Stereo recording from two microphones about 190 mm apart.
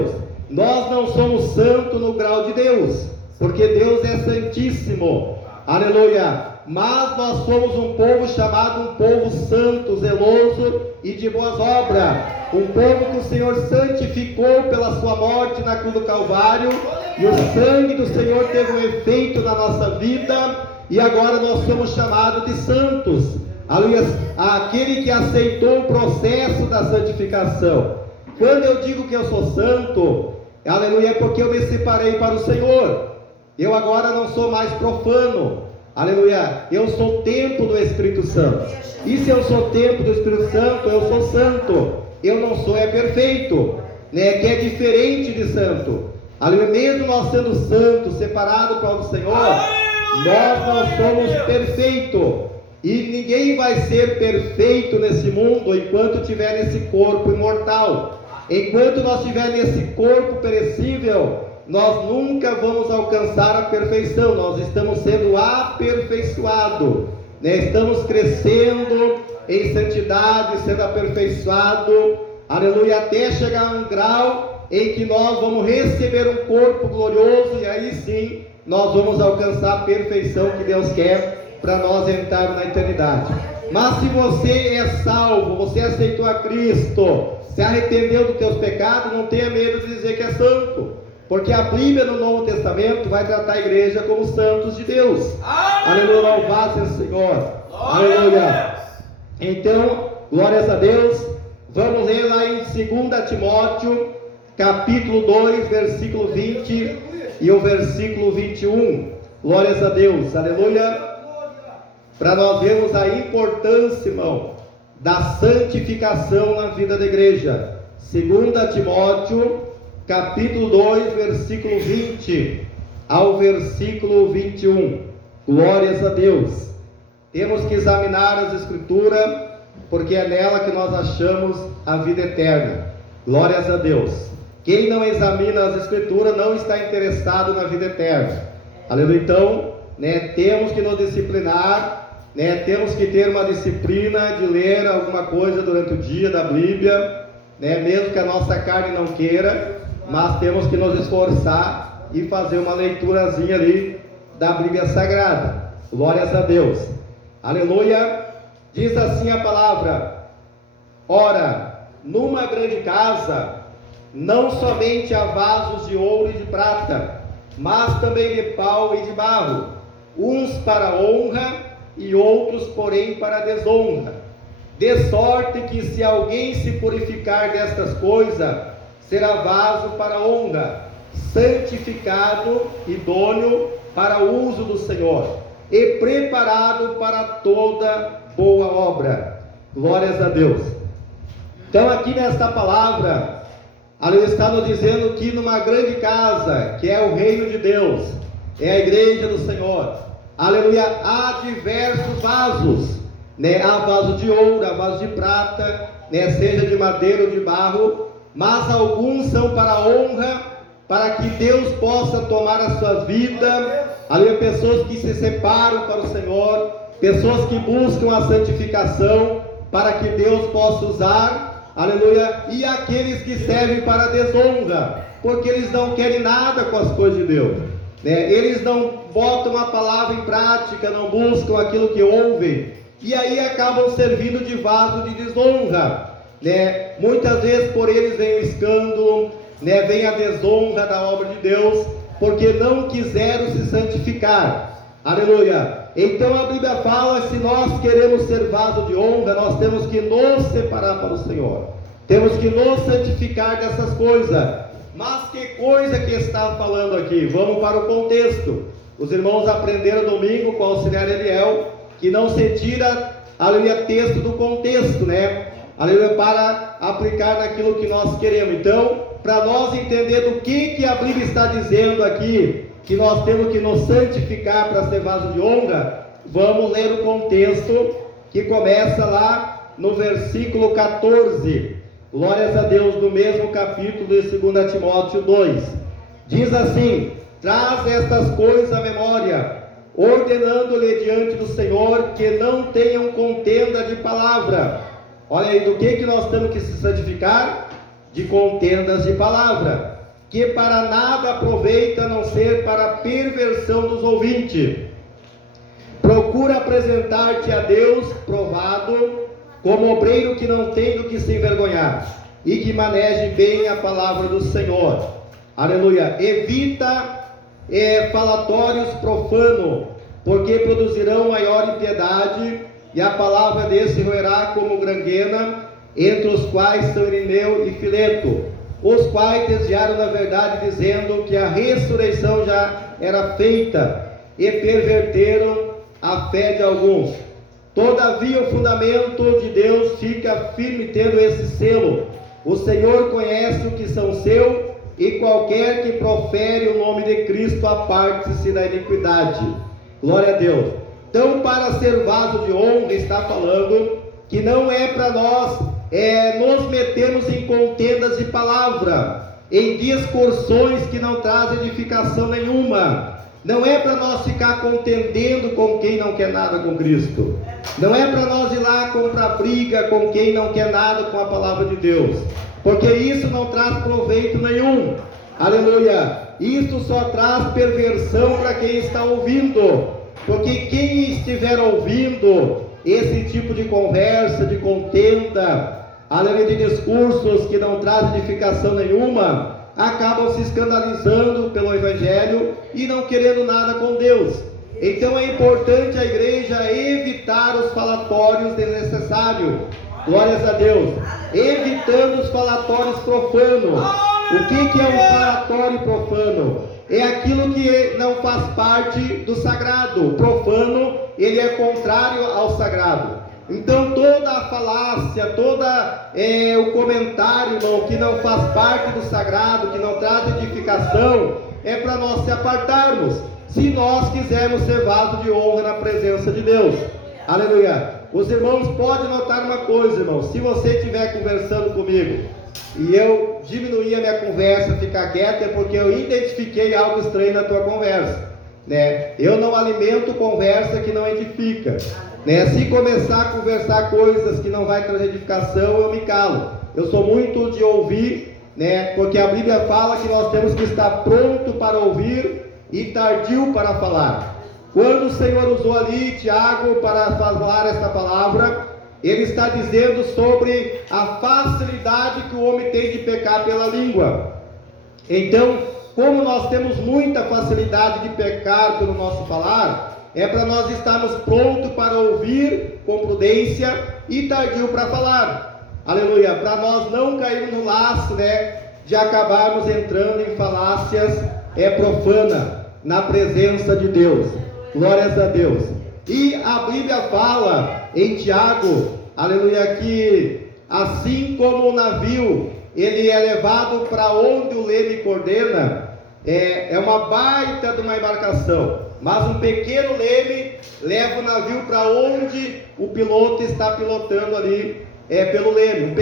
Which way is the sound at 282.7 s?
50° left (ahead or behind).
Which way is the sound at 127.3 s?
50° left (ahead or behind).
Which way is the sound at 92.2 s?
50° left (ahead or behind).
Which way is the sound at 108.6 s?
50° left (ahead or behind).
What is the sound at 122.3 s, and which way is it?
A man's voice, 50° left (ahead or behind).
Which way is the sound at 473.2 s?
50° left (ahead or behind).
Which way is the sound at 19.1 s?
50° left (ahead or behind).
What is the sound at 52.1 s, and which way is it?
A man's voice, 50° left (ahead or behind).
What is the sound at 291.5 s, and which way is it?
A man's voice, 50° left (ahead or behind).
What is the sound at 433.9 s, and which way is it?
A man's voice, 50° left (ahead or behind).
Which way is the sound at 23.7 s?
50° left (ahead or behind).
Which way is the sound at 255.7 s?
50° left (ahead or behind).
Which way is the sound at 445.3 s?
50° left (ahead or behind).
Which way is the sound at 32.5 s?
45° left (ahead or behind).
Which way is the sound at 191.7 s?
50° left (ahead or behind).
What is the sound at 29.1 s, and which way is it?
A man's voice, 50° left (ahead or behind).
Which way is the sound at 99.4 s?
50° left (ahead or behind).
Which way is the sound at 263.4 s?
50° left (ahead or behind).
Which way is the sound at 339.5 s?
50° left (ahead or behind).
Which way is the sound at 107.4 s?
50° left (ahead or behind).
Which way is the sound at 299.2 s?
50° left (ahead or behind).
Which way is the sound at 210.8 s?
50° left (ahead or behind).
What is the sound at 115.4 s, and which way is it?
A man's voice, 50° left (ahead or behind).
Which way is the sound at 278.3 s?
50° left (ahead or behind).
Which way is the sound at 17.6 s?
50° left (ahead or behind).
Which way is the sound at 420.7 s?
50° left (ahead or behind).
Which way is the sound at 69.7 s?
50° left (ahead or behind).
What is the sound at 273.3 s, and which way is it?
A man's voice, 50° left (ahead or behind).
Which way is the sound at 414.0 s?
50° left (ahead or behind).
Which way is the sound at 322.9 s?
50° left (ahead or behind).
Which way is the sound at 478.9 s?
50° left (ahead or behind).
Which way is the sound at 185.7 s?
50° left (ahead or behind).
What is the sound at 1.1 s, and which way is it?
A man's voice, 50° left (ahead or behind).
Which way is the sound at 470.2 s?
50° left (ahead or behind).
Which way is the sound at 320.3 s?
50° left (ahead or behind).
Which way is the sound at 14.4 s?
50° left (ahead or behind).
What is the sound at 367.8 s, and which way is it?
A man's voice, 50° left (ahead or behind).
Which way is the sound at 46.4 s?
50° left (ahead or behind).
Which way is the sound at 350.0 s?
50° left (ahead or behind).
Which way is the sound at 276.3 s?
50° left (ahead or behind).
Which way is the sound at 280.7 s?
50° left (ahead or behind).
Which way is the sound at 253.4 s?
50° left (ahead or behind).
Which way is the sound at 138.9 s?
50° left (ahead or behind).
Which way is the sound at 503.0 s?
50° left (ahead or behind).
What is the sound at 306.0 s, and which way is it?
A man's voice, 50° left (ahead or behind).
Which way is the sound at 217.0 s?
45° left (ahead or behind).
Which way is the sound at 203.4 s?
50° left (ahead or behind).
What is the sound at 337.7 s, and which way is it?
A man's voice, 50° left (ahead or behind).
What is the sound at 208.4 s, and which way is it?
Speech, 50° left (ahead or behind).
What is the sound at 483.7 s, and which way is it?
A man's voice, 50° left (ahead or behind).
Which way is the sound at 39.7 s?
50° left (ahead or behind).